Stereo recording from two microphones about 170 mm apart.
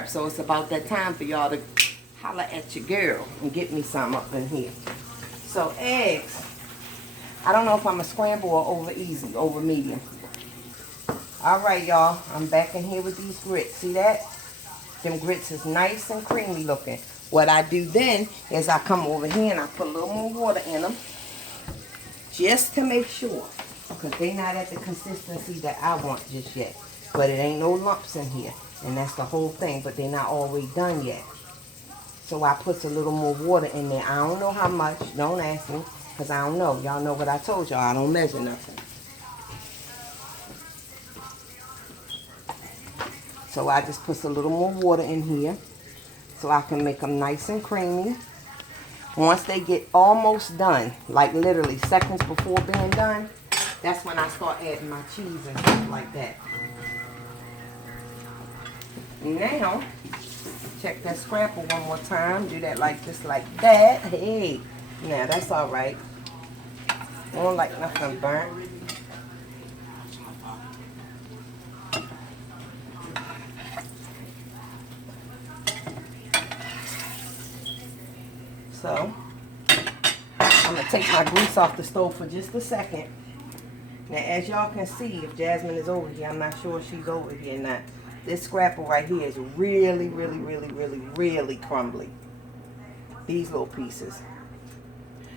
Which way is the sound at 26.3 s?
25° left (ahead or behind).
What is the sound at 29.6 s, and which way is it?
Speech, 25° left (ahead or behind).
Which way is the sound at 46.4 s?
15° left (ahead or behind).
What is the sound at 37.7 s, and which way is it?
Speech, 35° left (ahead or behind).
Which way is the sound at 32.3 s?
30° left (ahead or behind).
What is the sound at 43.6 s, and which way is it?
Speech, 20° left (ahead or behind).